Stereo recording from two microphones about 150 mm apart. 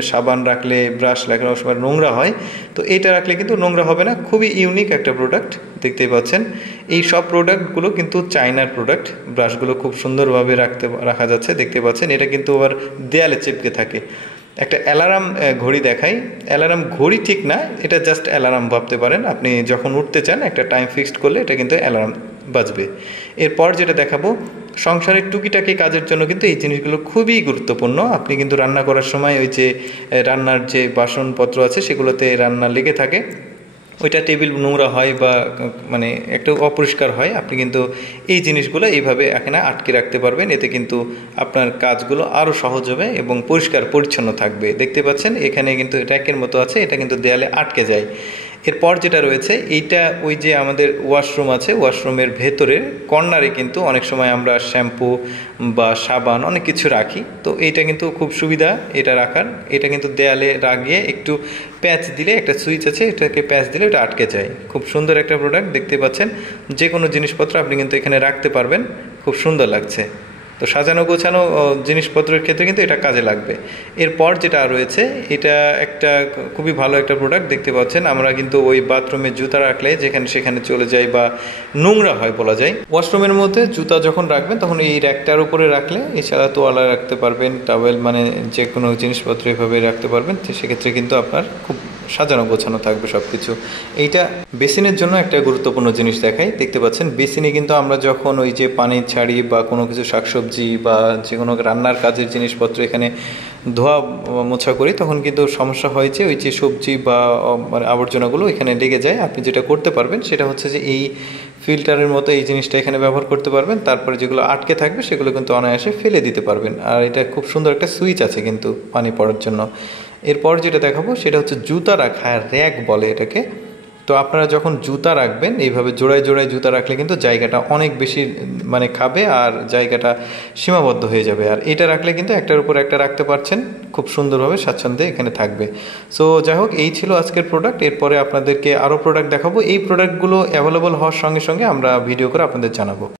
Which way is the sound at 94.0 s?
35° right (ahead or behind).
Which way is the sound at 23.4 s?
35° right (ahead or behind).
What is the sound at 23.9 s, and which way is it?
A man's voice, 35° right (ahead or behind).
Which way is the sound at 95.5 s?
35° right (ahead or behind).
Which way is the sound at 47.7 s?
40° right (ahead or behind).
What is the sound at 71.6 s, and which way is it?
A man's voice, 40° right (ahead or behind).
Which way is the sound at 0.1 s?
35° right (ahead or behind).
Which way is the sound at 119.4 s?
35° right (ahead or behind).